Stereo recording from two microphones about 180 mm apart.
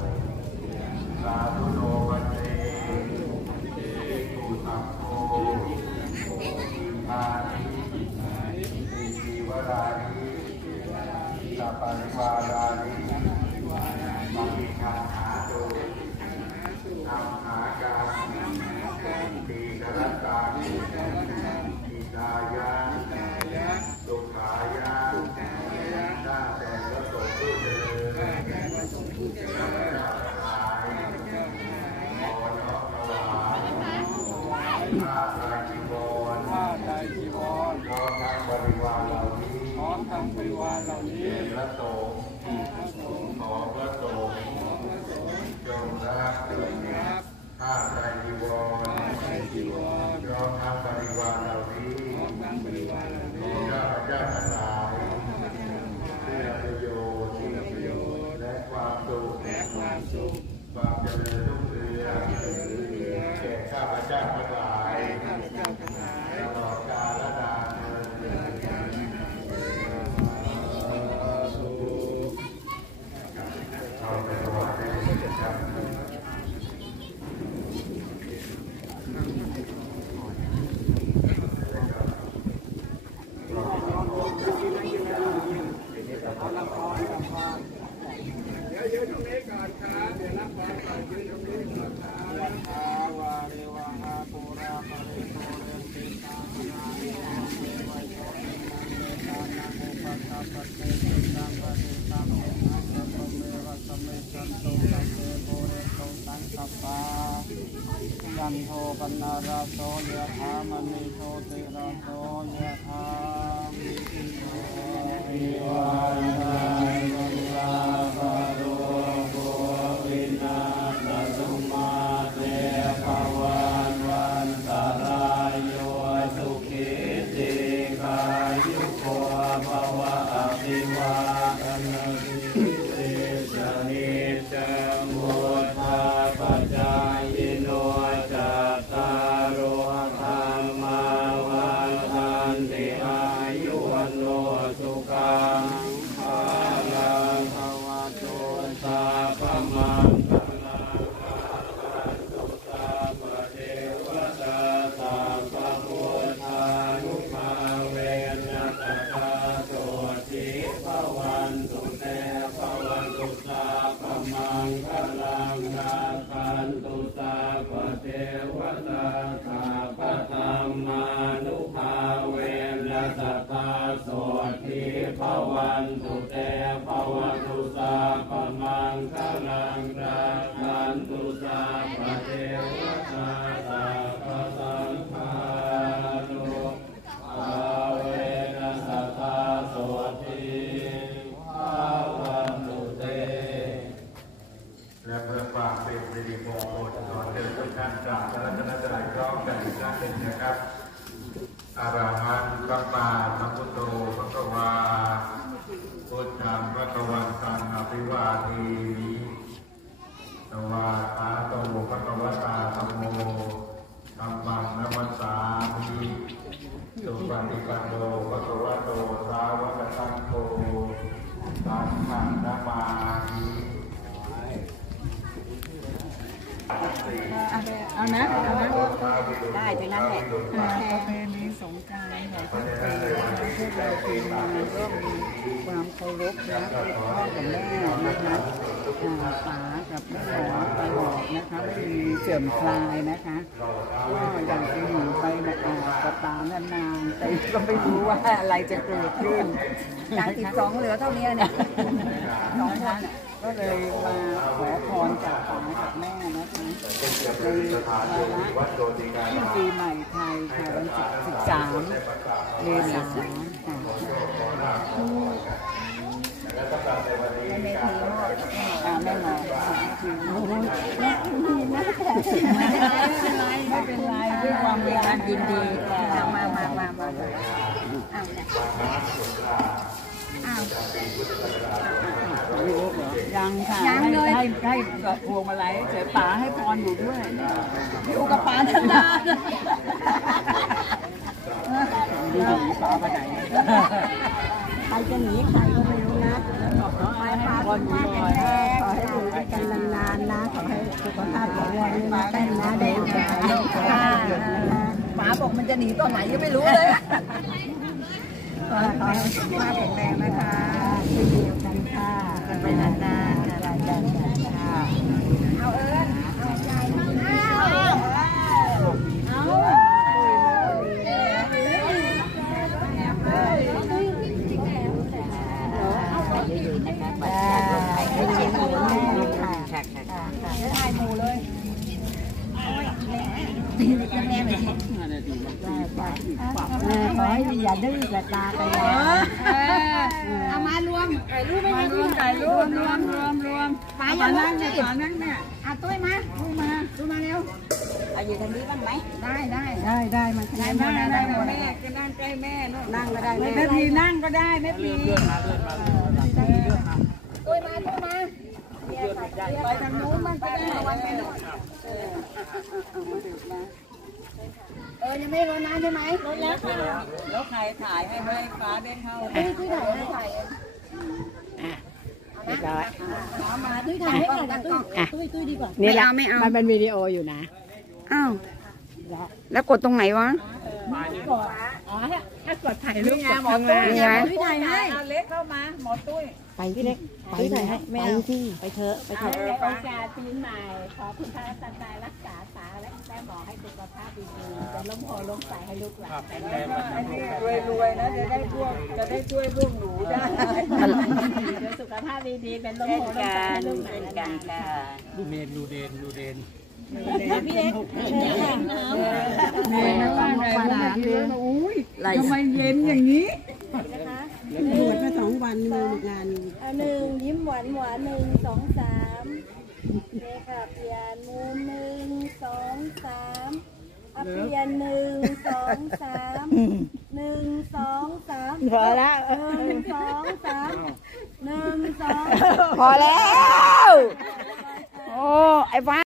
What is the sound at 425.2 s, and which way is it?
Speech, 50° left (ahead or behind).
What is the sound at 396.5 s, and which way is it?
Speech, 10° right (ahead or behind).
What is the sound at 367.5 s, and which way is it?
Speech, 30° right (ahead or behind).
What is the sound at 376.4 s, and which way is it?
Speech, 20° left (ahead or behind).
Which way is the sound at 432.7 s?
15° left (ahead or behind).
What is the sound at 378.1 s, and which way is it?
Speech, 10° right (ahead or behind).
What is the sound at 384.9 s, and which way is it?
A woman's voice, 10° right (ahead or behind).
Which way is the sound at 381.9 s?
35° right (ahead or behind).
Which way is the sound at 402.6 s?
5° left (ahead or behind).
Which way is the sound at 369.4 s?
Centre (ahead or behind).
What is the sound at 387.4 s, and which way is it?
Speech, 40° left (ahead or behind).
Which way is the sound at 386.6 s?
15° left (ahead or behind).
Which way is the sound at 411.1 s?
45° right (ahead or behind).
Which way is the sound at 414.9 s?
60° left (ahead or behind).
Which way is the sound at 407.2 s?
35° left (ahead or behind).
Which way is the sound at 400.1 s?
15° right (ahead or behind).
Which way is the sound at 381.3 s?
35° right (ahead or behind).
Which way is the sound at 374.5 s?
30° right (ahead or behind).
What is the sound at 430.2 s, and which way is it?
A woman's voice, 65° left (ahead or behind).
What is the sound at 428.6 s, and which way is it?
Speech, 40° left (ahead or behind).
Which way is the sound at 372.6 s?
5° left (ahead or behind).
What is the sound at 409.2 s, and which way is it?
Speech, 35° left (ahead or behind).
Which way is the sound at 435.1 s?
Centre (ahead or behind).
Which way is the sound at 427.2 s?
15° right (ahead or behind).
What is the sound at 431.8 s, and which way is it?
Speech, 45° left (ahead or behind).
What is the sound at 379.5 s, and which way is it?
Speech, 5° right (ahead or behind).